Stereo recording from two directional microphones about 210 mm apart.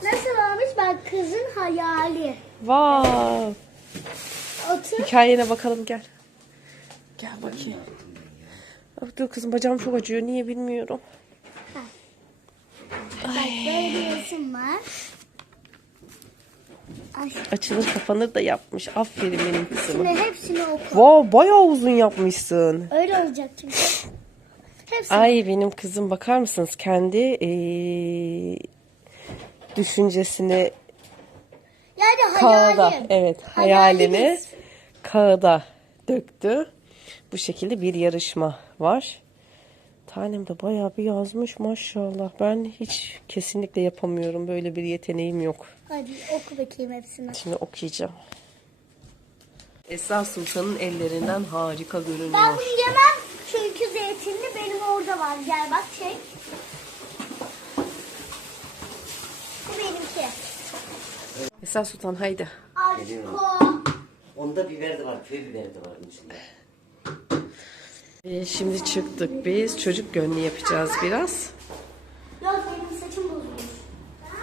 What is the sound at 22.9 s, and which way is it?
Speech, 50° right (ahead or behind).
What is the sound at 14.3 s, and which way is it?
A child's voice, 40° right (ahead or behind).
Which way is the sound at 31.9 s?
50° right (ahead or behind).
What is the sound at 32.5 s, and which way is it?
Speech, 50° right (ahead or behind).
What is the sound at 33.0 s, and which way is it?
A woman's voice, 25° right (ahead or behind).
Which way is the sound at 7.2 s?
20° right (ahead or behind).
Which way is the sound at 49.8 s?
Centre (ahead or behind).